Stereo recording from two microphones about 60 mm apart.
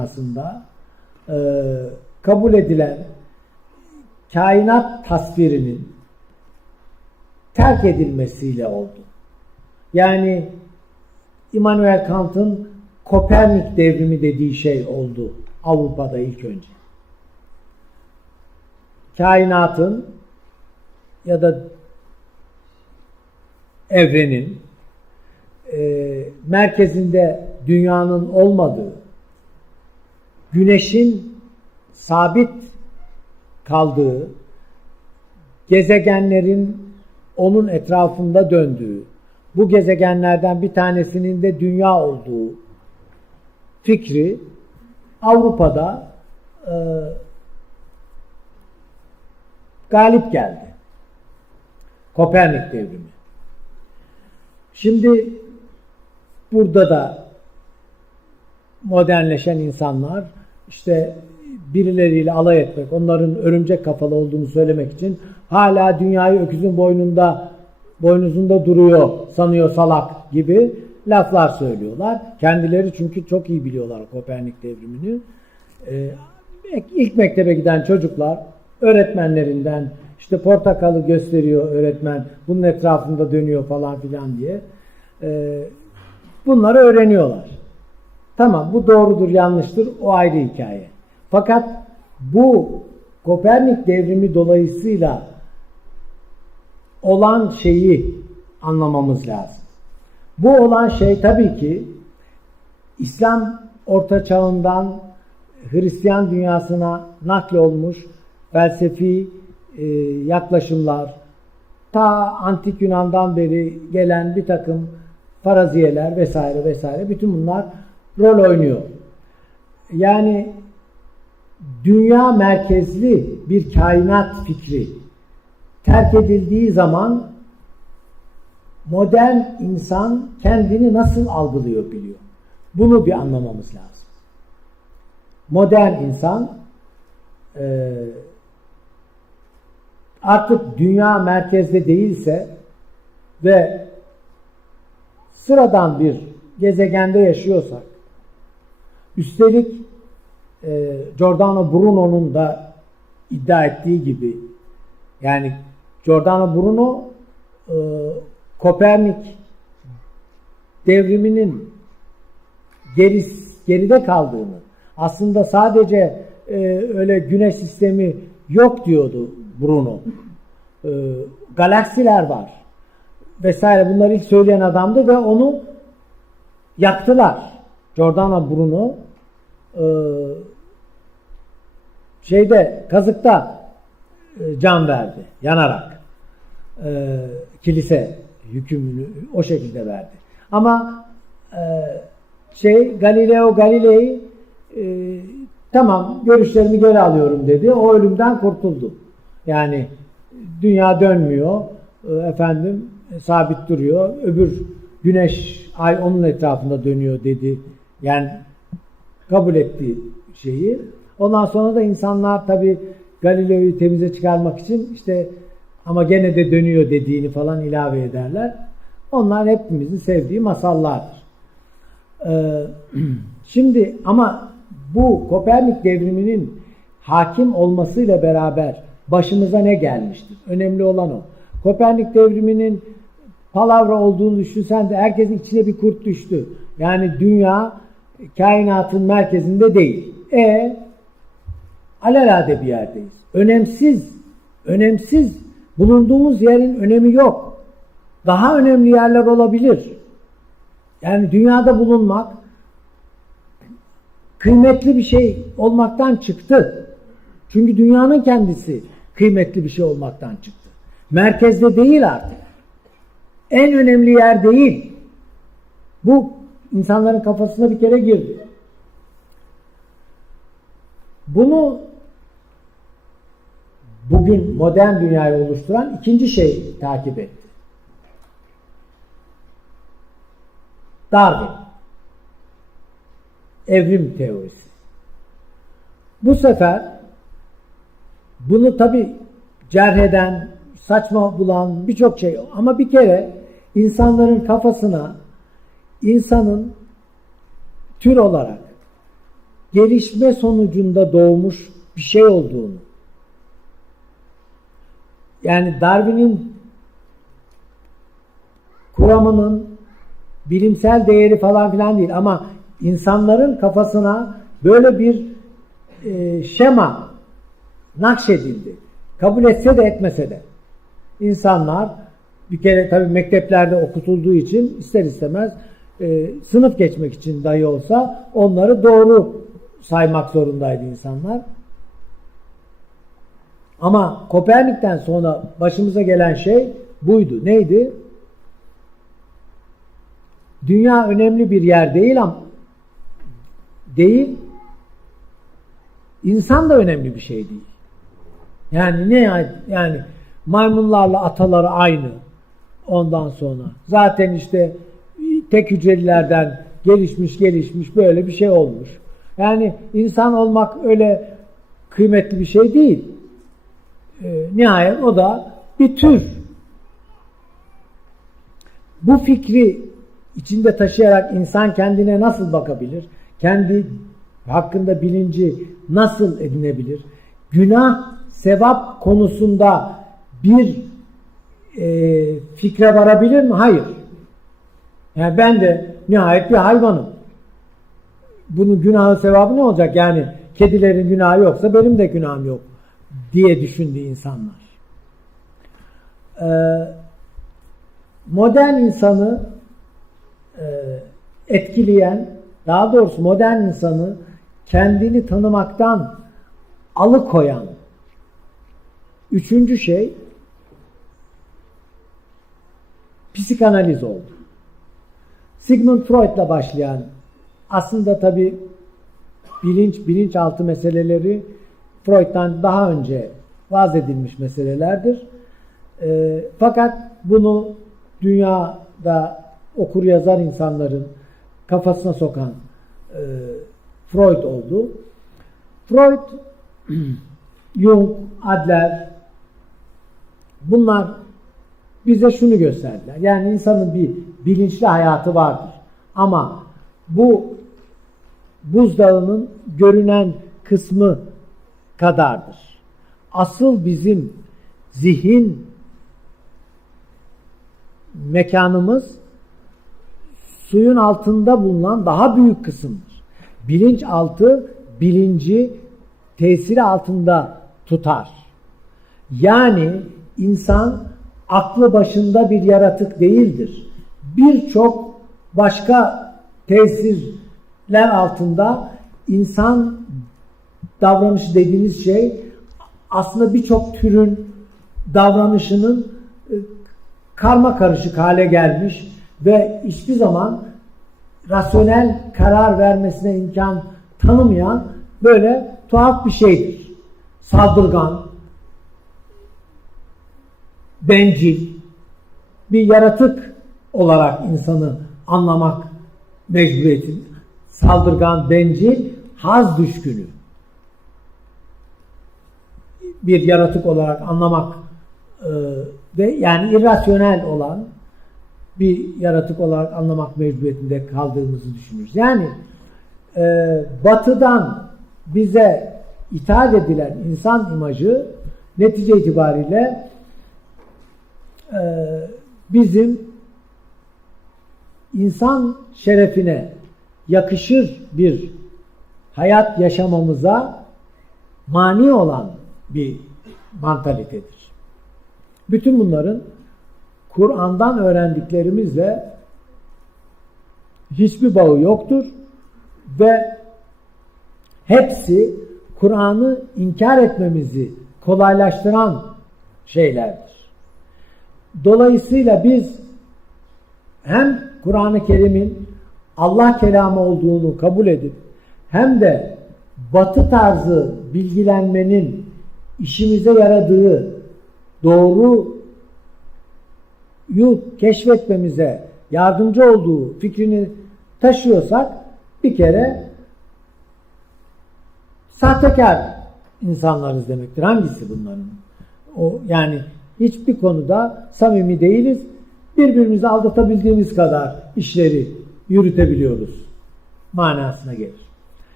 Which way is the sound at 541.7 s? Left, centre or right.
Left.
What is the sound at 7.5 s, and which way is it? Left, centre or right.
A man's voice, left.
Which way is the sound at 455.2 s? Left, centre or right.
Left.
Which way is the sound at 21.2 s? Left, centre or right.
Left.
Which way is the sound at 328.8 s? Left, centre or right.
Left.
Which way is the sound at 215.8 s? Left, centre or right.
Left.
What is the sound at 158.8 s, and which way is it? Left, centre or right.
A man's voice, left.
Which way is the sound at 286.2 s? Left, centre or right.
Left.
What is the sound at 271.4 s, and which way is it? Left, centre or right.
A man's voice, left.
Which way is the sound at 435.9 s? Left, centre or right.
Left.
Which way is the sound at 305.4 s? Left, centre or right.
Left.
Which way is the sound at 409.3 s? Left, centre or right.
Left.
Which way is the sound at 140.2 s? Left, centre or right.
Left.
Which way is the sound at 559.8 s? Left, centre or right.
Left.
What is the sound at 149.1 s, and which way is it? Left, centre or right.
A man's voice, left.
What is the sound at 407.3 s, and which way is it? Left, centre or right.
A man's voice, left.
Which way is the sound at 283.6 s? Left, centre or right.
Left.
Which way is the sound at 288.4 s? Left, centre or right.
Left.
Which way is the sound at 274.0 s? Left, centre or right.
Left.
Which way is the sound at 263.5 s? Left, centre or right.
Left.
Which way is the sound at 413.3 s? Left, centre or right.
Left.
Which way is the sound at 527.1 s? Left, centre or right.
Left.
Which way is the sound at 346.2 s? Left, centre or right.
Left.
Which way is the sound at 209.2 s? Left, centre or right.
Left.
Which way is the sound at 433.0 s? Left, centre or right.
Left.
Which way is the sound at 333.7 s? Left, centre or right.
Left.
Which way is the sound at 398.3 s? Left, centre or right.
Left.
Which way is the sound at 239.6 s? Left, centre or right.
Left.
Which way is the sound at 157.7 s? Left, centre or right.
Left.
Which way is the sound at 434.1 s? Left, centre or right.
Left.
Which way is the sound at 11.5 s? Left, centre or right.
Left.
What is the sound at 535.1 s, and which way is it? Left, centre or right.
A man's voice, left.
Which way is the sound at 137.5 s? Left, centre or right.
Left.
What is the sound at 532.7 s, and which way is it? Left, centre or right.
Speech, left.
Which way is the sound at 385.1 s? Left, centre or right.
Left.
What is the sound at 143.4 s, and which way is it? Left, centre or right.
A man's voice, left.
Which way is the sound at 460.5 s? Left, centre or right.
Left.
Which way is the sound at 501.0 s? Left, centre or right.
Left.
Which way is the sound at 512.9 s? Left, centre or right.
Left.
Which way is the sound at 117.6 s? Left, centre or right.
Left.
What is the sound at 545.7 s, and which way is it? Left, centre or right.
A man's voice, left.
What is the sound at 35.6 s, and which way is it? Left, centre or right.
A man's voice, left.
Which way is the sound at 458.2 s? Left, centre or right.
Left.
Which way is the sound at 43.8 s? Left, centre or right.
Left.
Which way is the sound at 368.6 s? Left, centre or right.
Left.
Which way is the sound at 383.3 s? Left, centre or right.
Left.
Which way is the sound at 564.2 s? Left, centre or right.
Left.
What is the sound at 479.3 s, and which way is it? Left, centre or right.
A man's voice, left.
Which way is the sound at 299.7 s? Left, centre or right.
Left.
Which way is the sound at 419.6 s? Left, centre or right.
Left.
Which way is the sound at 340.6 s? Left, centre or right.
Left.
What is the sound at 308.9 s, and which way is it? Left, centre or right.
A man's voice, left.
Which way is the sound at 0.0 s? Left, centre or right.
Left.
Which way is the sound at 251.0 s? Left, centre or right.
Left.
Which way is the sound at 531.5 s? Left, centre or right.
Left.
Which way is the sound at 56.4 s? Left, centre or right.
Left.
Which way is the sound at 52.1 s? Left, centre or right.
Left.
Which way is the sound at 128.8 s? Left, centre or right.
Left.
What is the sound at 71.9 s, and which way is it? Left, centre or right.
A man's voice, left.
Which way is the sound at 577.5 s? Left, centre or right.
Left.